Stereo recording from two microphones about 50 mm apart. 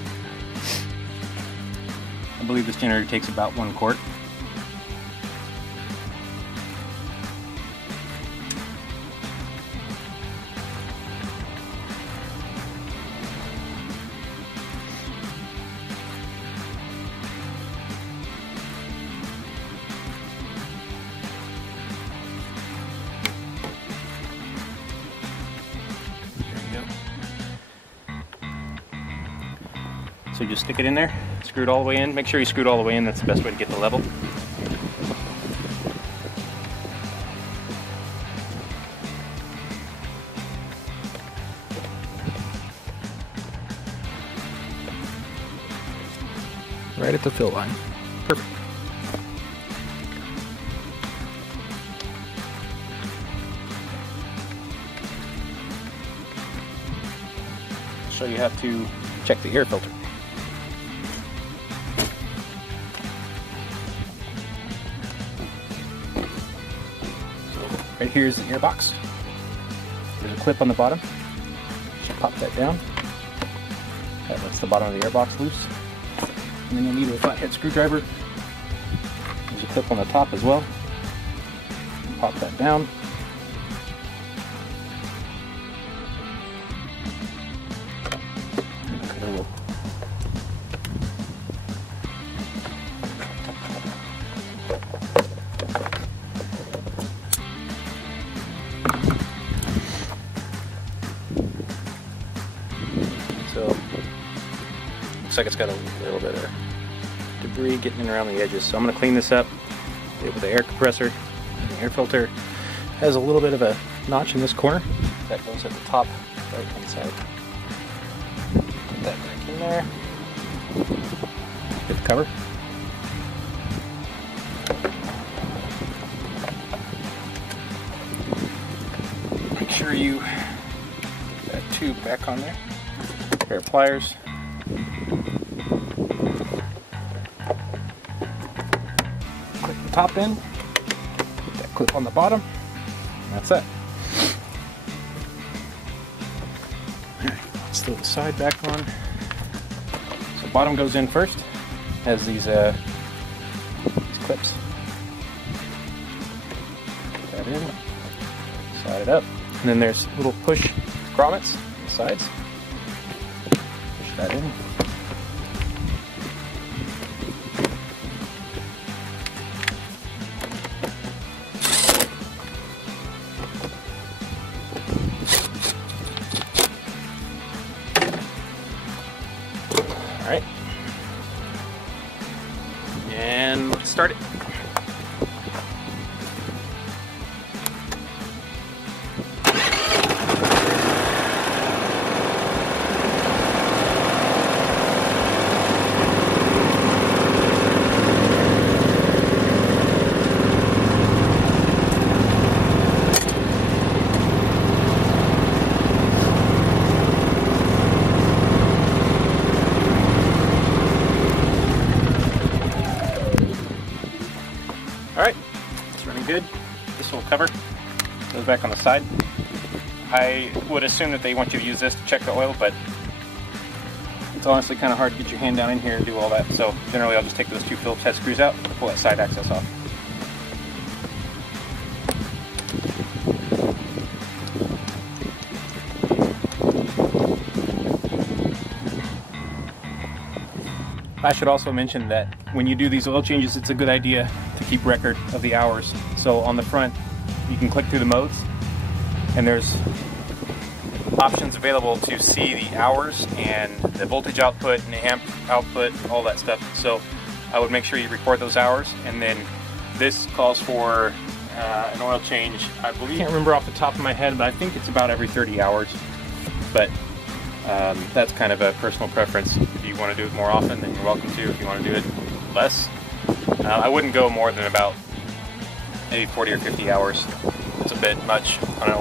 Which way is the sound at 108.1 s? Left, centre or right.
Right.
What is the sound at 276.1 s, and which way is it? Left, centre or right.
Speech, right.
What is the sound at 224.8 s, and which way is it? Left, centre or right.
Speech, right.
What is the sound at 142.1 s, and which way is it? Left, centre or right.
Speech, right.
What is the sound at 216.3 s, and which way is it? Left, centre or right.
Speech, right.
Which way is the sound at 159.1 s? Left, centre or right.
Right.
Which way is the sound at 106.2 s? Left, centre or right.
Centre.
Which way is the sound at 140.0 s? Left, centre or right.
Right.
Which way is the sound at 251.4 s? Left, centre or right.
Right.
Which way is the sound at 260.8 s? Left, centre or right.
Centre.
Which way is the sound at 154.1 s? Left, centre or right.
Right.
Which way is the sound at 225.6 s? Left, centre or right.
Right.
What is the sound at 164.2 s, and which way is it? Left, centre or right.
Speech, right.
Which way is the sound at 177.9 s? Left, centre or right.
Left.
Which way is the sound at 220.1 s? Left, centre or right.
Right.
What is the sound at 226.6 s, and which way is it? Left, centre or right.
Speech, right.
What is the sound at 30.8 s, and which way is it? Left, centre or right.
Speech, left.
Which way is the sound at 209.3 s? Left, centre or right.
Right.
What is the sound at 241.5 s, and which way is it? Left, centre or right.
Speech, right.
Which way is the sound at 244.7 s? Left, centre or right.
Right.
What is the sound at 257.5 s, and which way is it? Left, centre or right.
Speech, centre.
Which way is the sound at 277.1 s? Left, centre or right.
Right.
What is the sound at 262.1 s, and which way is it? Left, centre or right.
Speech, right.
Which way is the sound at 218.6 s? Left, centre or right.
Right.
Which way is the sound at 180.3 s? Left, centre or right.
Right.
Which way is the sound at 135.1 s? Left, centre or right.
Left.